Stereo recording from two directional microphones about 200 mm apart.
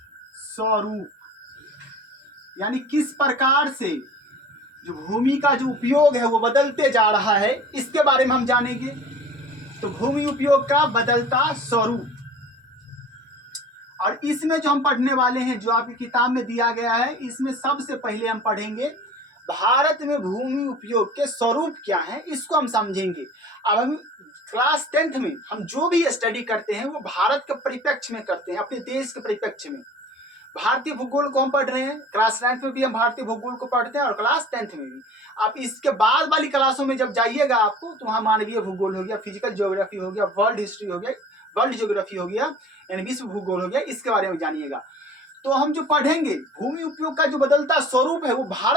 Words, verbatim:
स्वरूप, यानी किस प्रकार से जो भूमि का जो उपयोग है वो बदलते जा रहा है, इसके बारे में हम जानेंगे। तो भूमि उपयोग का बदलता स्वरूप, और इसमें जो हम पढ़ने वाले हैं, जो आपकी किताब में दिया गया है, इसमें सबसे पहले हम पढ़ेंगे भारत में भूमि उपयोग के स्वरूप क्या हैं, इसको हम समझेंगे। अब हम क्लास टेंथ में हम जो भी स्टडी करते हैं वो भारत के परिप्रेक्ष्य में करते हैं, अपने देश के परिप्रेक्ष्य में। भारतीय भूगोल को हम पढ़ रहे हैं, क्लास नाइन्थ में भी हम भारतीय भूगोल को पढ़ते हैं और क्लास टेंथ में भी। आप इसके बाद वाली क्लासों में जब जाइएगा आपको, तो वहाँ मानवीय भूगोल हो गया, फिजिकल ज्योग्राफी हो गया, वर्ल्ड हिस्ट्री हो गया, वर्ल्ड ज्योग्राफी हो गया, यानी विश्व भूगोल हो गया, इसके बारे में जानिएगा। तो हम जो पढ़ेंगे भूमि उपयोग का जो बदलता स्वरूप है वो भारत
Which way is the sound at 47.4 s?
15° right (ahead or behind).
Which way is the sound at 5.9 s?
15° right (ahead or behind).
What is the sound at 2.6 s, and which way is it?
A man's voice, 10° right (ahead or behind).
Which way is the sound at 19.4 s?
20° right (ahead or behind).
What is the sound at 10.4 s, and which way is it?
A man's voice, 15° right (ahead or behind).